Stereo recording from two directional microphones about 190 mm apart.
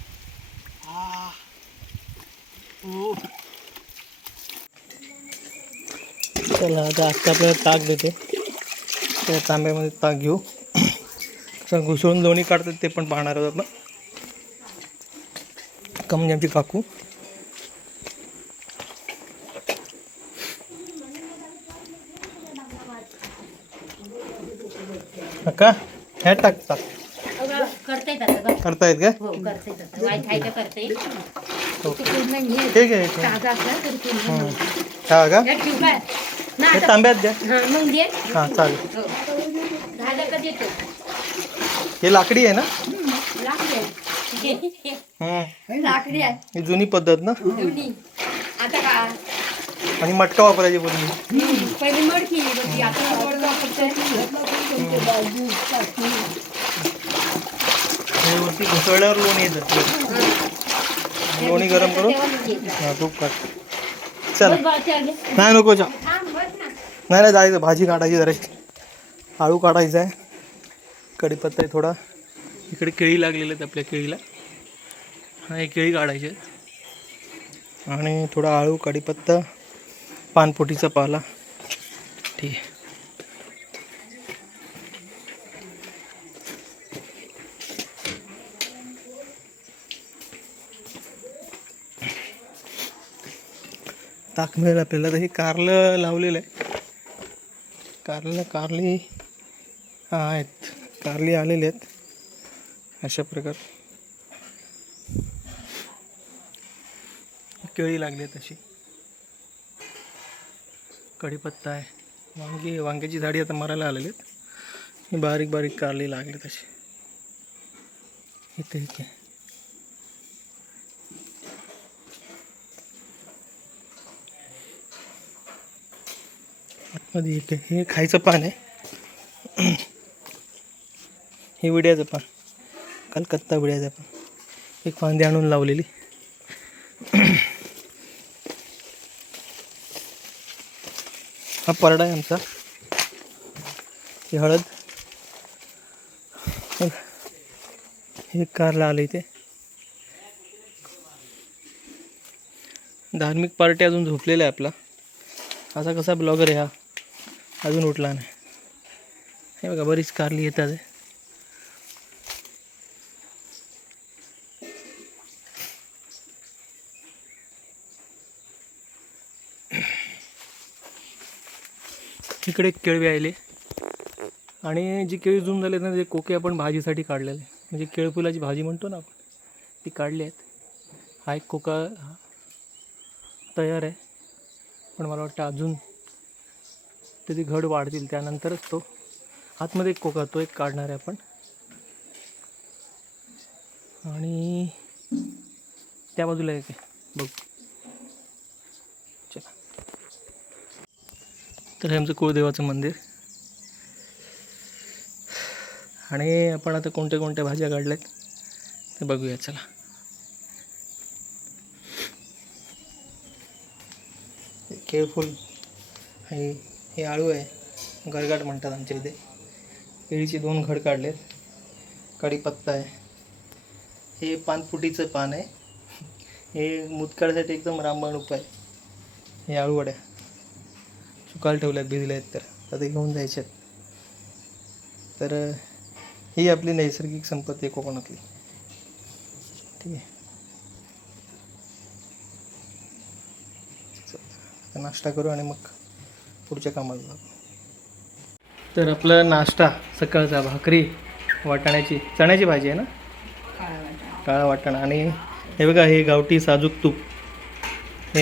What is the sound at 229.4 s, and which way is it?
Cricket, 5° right (ahead or behind).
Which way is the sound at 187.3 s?
10° right (ahead or behind).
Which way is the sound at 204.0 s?
10° right (ahead or behind).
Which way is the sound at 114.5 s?
20° right (ahead or behind).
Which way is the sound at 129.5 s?
10° right (ahead or behind).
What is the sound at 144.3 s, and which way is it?
Speech, 15° right (ahead or behind).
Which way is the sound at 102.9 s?
15° right (ahead or behind).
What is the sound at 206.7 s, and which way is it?
Speech, 20° right (ahead or behind).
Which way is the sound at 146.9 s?
10° right (ahead or behind).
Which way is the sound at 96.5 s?
Centre (ahead or behind).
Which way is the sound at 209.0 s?
Centre (ahead or behind).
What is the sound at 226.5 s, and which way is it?
Speech, 5° right (ahead or behind).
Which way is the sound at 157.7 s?
10° right (ahead or behind).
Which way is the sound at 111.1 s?
Centre (ahead or behind).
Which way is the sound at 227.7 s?
5° left (ahead or behind).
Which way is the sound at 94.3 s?
15° right (ahead or behind).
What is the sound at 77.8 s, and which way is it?
Speech, 10° right (ahead or behind).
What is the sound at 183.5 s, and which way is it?
Speech, 5° right (ahead or behind).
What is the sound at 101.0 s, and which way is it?
Speech, 10° right (ahead or behind).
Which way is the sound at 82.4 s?
25° right (ahead or behind).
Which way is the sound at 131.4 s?
10° right (ahead or behind).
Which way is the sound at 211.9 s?
10° right (ahead or behind).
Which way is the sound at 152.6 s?
25° right (ahead or behind).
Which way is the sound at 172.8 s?
5° right (ahead or behind).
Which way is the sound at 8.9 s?
10° right (ahead or behind).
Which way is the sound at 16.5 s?
5° right (ahead or behind).